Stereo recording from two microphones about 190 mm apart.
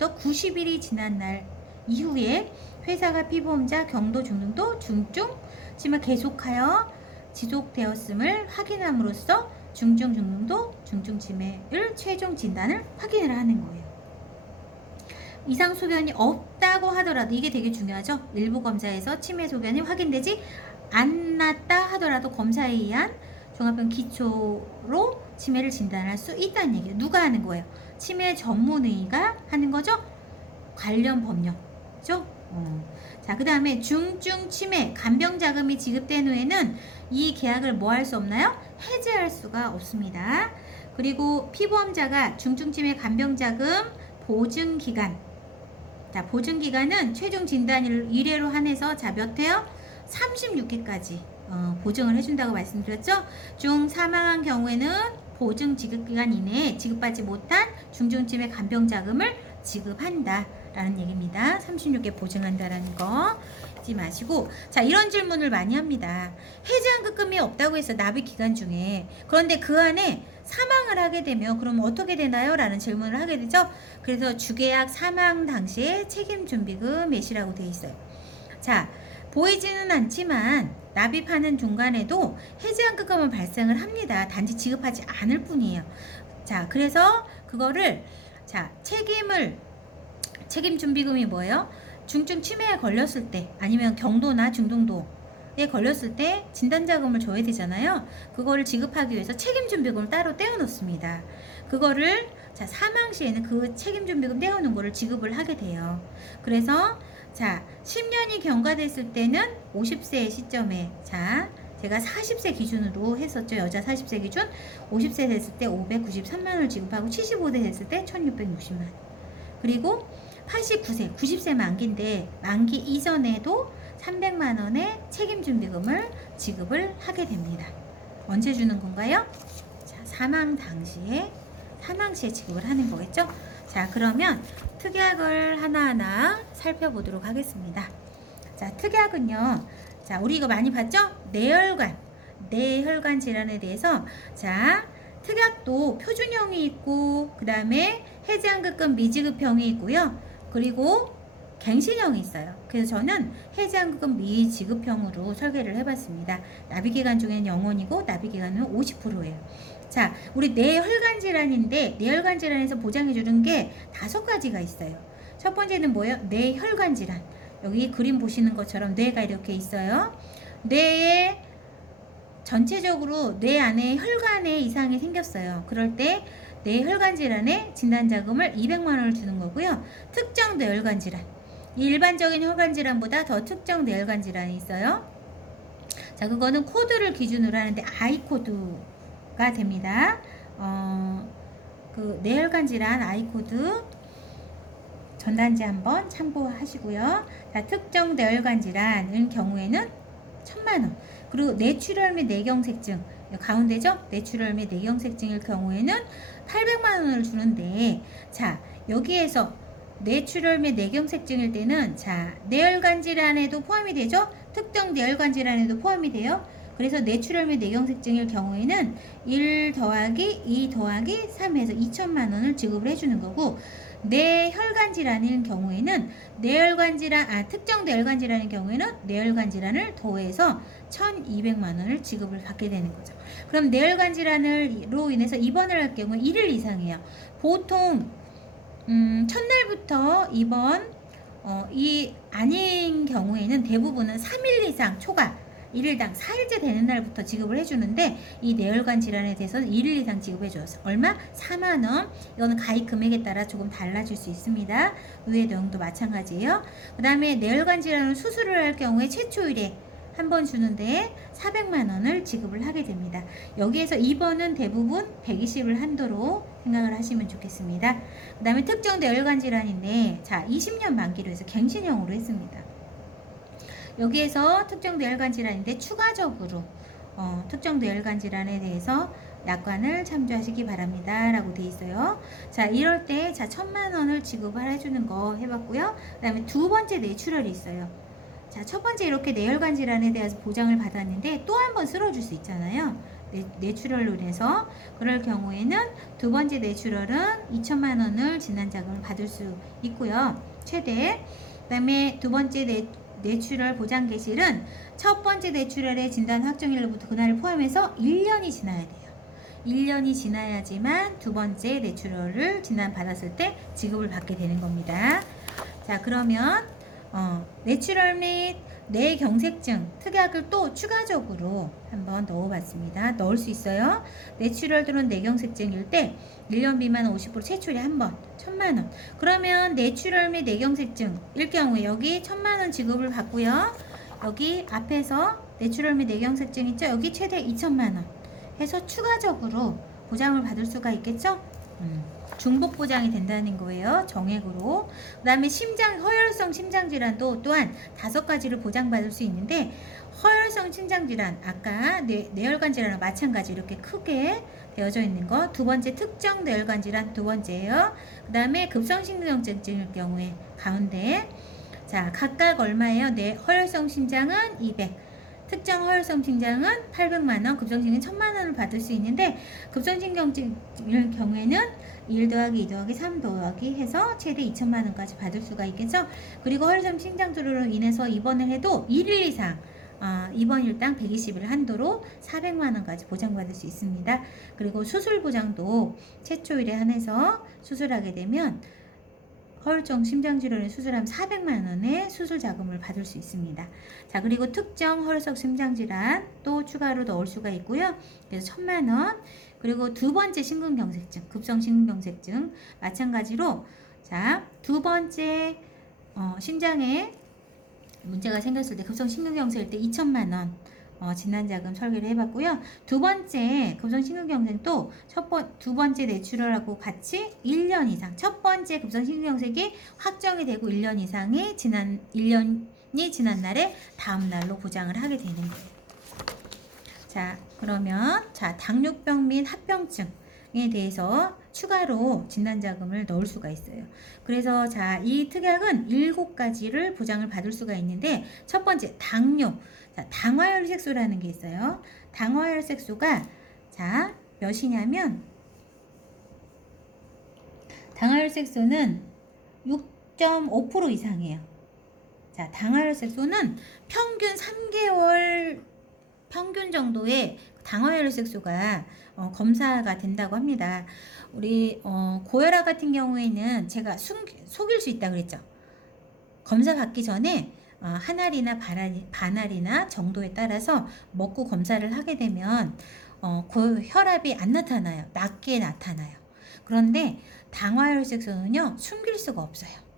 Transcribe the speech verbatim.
또 구십 일이 지난 날 이후에 회사가 피보험자 경도 중등도 중증지만 계속하여 지속되었음을 확인함으로써 중증 중등도 중증 치매를 최종 진단을 확인을 하는 거예요. 이상 소견이 없다고 하더라도 이게 되게 중요하죠. 일부 검사에서 치매 소견이 확인되지 않았다 하더라도 검사에 의한 종합병 기초로 치매를 진단할 수 있다는 얘기예요. 누가 하는 거예요? 치매 전문의가 하는 거죠. 관련 법령이죠. 어. 자, 그 다음에 중증 치매 간병 자금이 지급된 후에는 이 계약을 뭐 할 수 없나요? 해지할 수가 없습니다. 그리고 피보험자가 중증 치매 간병 자금 보증 기간, 자 보증 기간은 최종 진단일 일 회로 한해서 자 몇 회요? 삼십육 회까지 어, 보증을 해준다고 말씀드렸죠. 중 사망한 경우에는 보증 지급 기간 이내에 지급받지 못한 중증 치매 간병 자금을 지급한다 라는 얘기입니다. 삼십육 회 보증한다라는 거 잊지 마시고, 자 이런 질문을 많이 합니다. 해지환급금이 없다고 해서 납입 기간 중에, 그런데 그 안에 사망을 하게 되면 그럼 어떻게 되나요? 라는 질문을 하게 되죠. 그래서 주계약 사망 당시에 책임준비금 매시라고 되어 있어요. 자 보이지는 않지만 납입하는 중간에도 해지환급금은 발생을 합니다. 단지 지급하지 않을 뿐이에요. 자 그래서 그거를 자 책임을 책임준비금이 뭐예요? 중증 치매에 걸렸을 때 아니면 경도나 중등도에 걸렸을 때 진단자금을 줘야 되잖아요. 그거를 지급하기 위해서 책임준비금을 따로 떼어놓습니다. 그거를 자 사망 시에는 그 책임준비금 떼어놓은 거를 지급을 하게 돼요. 그래서 자 십 년이 경과됐을 때는 오십 세 시점에, 자 제가 사십 세 기준으로 했었죠. 여자 사십 세 기준. 오십 세 됐을 때 오백구십삼만 원을 지급하고 칠십오 세 됐을 때 천육백육십만 원. 그리고 팔십구 세, 구십 세 만기인데 만기 이전에도 삼백만 원의 책임준비금을 지급을 하게 됩니다. 언제 주는 건가요? 자, 사망 당시에, 사망 시에 지급을 하는 거겠죠? 자, 그러면 특약을 하나하나 살펴보도록 하겠습니다. 자, 특약은요. 자, 우리 이거 많이 봤죠? 뇌혈관, 뇌혈관 질환에 대해서 자, 특약도 표준형이 있고 그 다음에 해지환급금 미지급형이 있고요. 그리고 갱신형이 있어요. 그래서 저는 해지환급금 미지급형으로 설계를 해봤습니다. 납입기간 중에는 영원이고 납입기간은 오십 퍼센트예요. 자, 우리 뇌혈관 질환인데 뇌혈관 질환에서 보장해주는 게 다섯 가지가 있어요. 첫 번째는 뭐예요? 뇌혈관 질환. 여기 그림 보시는 것처럼 뇌가 이렇게 있어요. 뇌에 전체적으로 뇌 안에 혈관에 이상이 생겼어요. 그럴 때 뇌혈관 질환에 진단자금을 이백만 원을 주는 거고요. 특정 뇌혈관 질환, 일반적인 혈관 질환보다 더 특정 뇌혈관 질환이 있어요. 자, 그거는 코드를 기준으로 하는데 아이 코드가 됩니다. 어, 그 뇌혈관 질환 아이 코드 전단지 한번 참고하시고요. 자, 특정 뇌혈관 질환의 경우에는 천만 원. 그리고 뇌출혈 및 뇌경색증 가운데죠? 뇌출혈 및 뇌경색증일 경우에는 팔백만 원을 주는데, 자 여기에서 뇌출혈 및 뇌경색증일 때는 자 뇌혈관 질환에도 포함이 되죠? 특정 뇌혈관 질환에도 포함이 돼요. 그래서 뇌출혈 및 뇌경색증일 경우에는 일 더하기 이 더하기 삼 해서 이천만 원을 지급을 해주는 거고, 뇌혈관 질환인 경우에는 뇌혈관 질환, 아 특정 뇌혈관 질환인 경우에는 뇌혈관 질환을 더해서 천이백만 원을 지급을 받게 되는 거죠. 그럼 뇌혈관 질환으로 인해서 입원을 할 경우에 일 일 이상이에요. 보통 음, 첫날부터 입원 어, 이 아닌 경우에는 대부분은 삼 일 이상 초과 일 일당 사 일째 되는 날부터 지급을 해주는데, 이 뇌혈관 질환에 대해서는 일 일 이상 지급해줘요. 얼마? 사만 원. 이거는 가입 금액에 따라 조금 달라질 수 있습니다. 위의 내용도 마찬가지예요. 그 다음에 뇌혈관 질환을 수술을 할 경우에 최초일에 한 번 주는데 사백만 원을 지급을 하게 됩니다. 여기에서 이 번은 대부분 백이십을 한도로 생각을 하시면 좋겠습니다. 그 다음에 특정 뇌혈관 질환인데, 자, 이십 년 만기로 해서 갱신형으로 했습니다. 여기에서 특정 뇌혈관 질환인데 추가적으로 어, 특정 뇌혈관 질환에 대해서 약관을 참조하시기 바랍니다 라고 돼 있어요. 자, 이럴 때 자 천만 원을 지급을 해주는 거 해봤고요. 그 다음에 두 번째 뇌출혈이 있어요. 자, 첫 번째 이렇게 뇌혈관 질환에 대해서 보장을 받았는데 또 한 번 쓰러질 수 있잖아요. 뇌, 뇌출혈로 인해서. 그럴 경우에는 두 번째 뇌출혈은 이천만 원을 진단자금을 받을 수 있고요. 최대. 그 다음에 두 번째 뇌 뇌출혈 보장 개시일은 첫 번째 뇌출혈의 진단 확정일로부터 그날을 포함해서 일 년이 지나야 돼요. 일 년이 지나야지만 두 번째 뇌출혈을 진단받았을 때 지급을 받게 되는 겁니다. 자, 그러면 어, 뇌출혈 및 뇌경색증 특약을 또 추가적으로 한번 넣어봤습니다. 넣을 수 있어요. 뇌출혈 또는 뇌경색증일 때 일 년 미만 오십 퍼센트 최초일에 한 번 천만 원. 그러면 뇌출혈 및 뇌경색증일 경우에 여기 천만 원 지급을 받고요. 여기 앞에서 뇌출혈 및 뇌경색증 있죠? 여기 최대 이천만 원 해서 추가적으로 보장을 받을 수가 있겠죠? 음. 중복 보장이 된다는 거예요. 정액으로. 그 다음에 심장, 허혈성 심장질환도 또한 다섯 가지를 보장받을 수 있는데, 허혈성 심장질환, 아까 뇌, 뇌혈관 질환과 마찬가지 이렇게 크게 되어져 있는 거. 두 번째 특정 뇌혈관 질환 두 번째예요. 그 다음에 급성심근경증일 경우에 가운데. 자, 각각 얼마예요? 뇌, 허혈성 심장은 이백. 특정 허혈성 심장은 팔백만 원, 급성심은 천만 원을 받을 수 있는데, 급성심경증일 경우에는 일 더하기 이 더하기 삼 더하기 해서 최대 이천만 원까지 받을 수가 있겠죠. 그리고 허혈성 심장질환으로 인해서 입원을 해도 일 일 이상 어, 입원일당 백이십 일 한도로 사백만 원까지 보장받을 수 있습니다. 그리고 수술 보장도 최초일에 한해서 수술하게 되면 허혈성 심장질환을 수술하면 사백만 원의 수술 자금을 받을 수 있습니다. 자, 그리고 특정 허혈성 심장질환 또 추가로 넣을 수가 있고요. 그래서 천만 원. 그리고 두 번째 심근경색증, 급성 심근경색증 마찬가지로 자, 두 번째 어, 심장에 문제가 생겼을 때 급성 심근경색일 때 이천만 원 어, 진단자금 설계를 해봤고요. 두 번째 급성 심근경색도 첫 번, 두 번째 뇌출혈하고 같이 일 년 이상, 첫 번째 급성 심근경색이 확정이 되고 일 년 이상이 지난 일 년이 지난 날에 다음 날로 보장을 하게 되는 거예요. 자, 그러면 자, 당뇨병 및 합병증에 대해서 추가로 진단자금을 넣을 수가 있어요. 그래서 자, 이 특약은 일곱 가지를 보장을 받을 수가 있는데, 첫 번째 당뇨. 자, 당화혈색소라는 게 있어요. 당화혈색소가 자, 몇이냐면 당화혈색소는 육 점 오 퍼센트 이상이에요. 자, 당화혈색소는 평균 삼 개월 평균 정도의 당화혈색소가 어, 검사가 된다고 합니다. 우리 어, 고혈압 같은 경우에는 제가 숨, 속일 수 있다고 그랬죠. 검사 받기 전에 어, 한 알이나 반알, 반알이나 정도에 따라서 먹고 검사를 하게 되면 어, 고, 혈압이 안 나타나요. 낮게 나타나요. 그런데 당화혈색소는요, 숨길 수가 없어요.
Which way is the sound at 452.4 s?
45° right (ahead or behind).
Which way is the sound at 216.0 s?
50° right (ahead or behind).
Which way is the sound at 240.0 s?
55° right (ahead or behind).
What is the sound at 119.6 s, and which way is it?
A woman's voice, 60° right (ahead or behind).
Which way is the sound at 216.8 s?
50° right (ahead or behind).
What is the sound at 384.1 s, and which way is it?
A woman's voice, 55° right (ahead or behind).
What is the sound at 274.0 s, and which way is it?
A woman's voice, 55° right (ahead or behind).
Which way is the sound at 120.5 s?
60° right (ahead or behind).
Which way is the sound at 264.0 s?
55° right (ahead or behind).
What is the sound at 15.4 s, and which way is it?
A woman's voice, 55° right (ahead or behind).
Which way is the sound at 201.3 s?
55° right (ahead or behind).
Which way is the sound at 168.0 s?
60° right (ahead or behind).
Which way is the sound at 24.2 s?
55° right (ahead or behind).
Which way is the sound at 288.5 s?
60° right (ahead or behind).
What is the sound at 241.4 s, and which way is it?
A woman's voice, 55° right (ahead or behind).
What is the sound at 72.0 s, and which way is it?
A woman's voice, 60° right (ahead or behind).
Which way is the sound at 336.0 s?
60° right (ahead or behind).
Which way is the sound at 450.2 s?
40° right (ahead or behind).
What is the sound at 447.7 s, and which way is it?
A woman's voice, 40° right (ahead or behind).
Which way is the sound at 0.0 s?
55° right (ahead or behind).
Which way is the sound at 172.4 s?
55° right (ahead or behind).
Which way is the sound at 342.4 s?
60° right (ahead or behind).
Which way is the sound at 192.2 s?
60° right (ahead or behind).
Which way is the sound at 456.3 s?
65° right (ahead or behind).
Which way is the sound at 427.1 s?
60° right (ahead or behind).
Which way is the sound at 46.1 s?
60° right (ahead or behind).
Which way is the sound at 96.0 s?
60° right (ahead or behind).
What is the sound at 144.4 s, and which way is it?
A woman's voice, 60° right (ahead or behind).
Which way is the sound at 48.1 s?
60° right (ahead or behind).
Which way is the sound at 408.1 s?
60° right (ahead or behind).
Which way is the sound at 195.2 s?
50° right (ahead or behind).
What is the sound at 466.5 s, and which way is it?
A woman's voice, 60° right (ahead or behind).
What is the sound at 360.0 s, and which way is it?
A woman's voice, 60° right (ahead or behind).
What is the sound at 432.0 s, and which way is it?
A woman's voice, 55° right (ahead or behind).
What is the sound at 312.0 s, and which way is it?
Speech, 60° right (ahead or behind).